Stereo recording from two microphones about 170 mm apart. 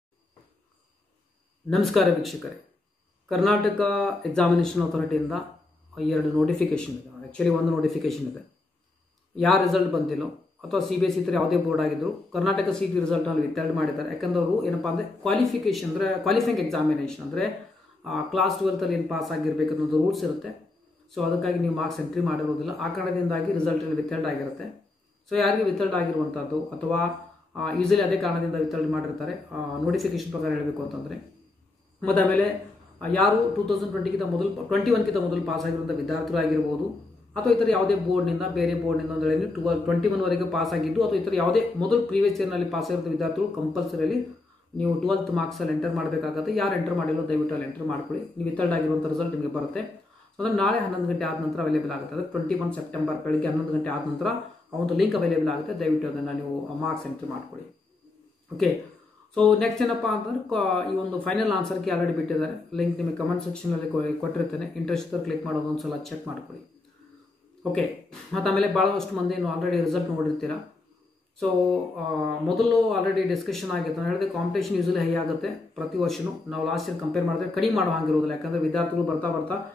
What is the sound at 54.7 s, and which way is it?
Speech, centre (ahead or behind).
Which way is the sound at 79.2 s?
10° left (ahead or behind).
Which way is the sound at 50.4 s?
5° left (ahead or behind).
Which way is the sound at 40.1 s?
Centre (ahead or behind).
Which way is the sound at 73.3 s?
Centre (ahead or behind).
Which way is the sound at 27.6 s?
5° left (ahead or behind).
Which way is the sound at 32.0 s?
5° left (ahead or behind).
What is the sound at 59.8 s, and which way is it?
Speech, centre (ahead or behind).